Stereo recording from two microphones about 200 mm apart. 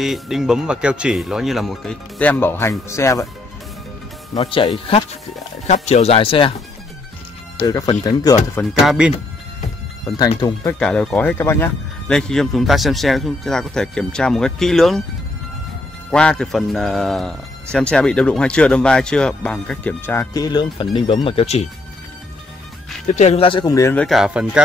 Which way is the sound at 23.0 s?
35° left (ahead or behind).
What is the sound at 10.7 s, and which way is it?
Speech, 5° left (ahead or behind).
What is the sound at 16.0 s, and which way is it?
A man's voice, 5° left (ahead or behind).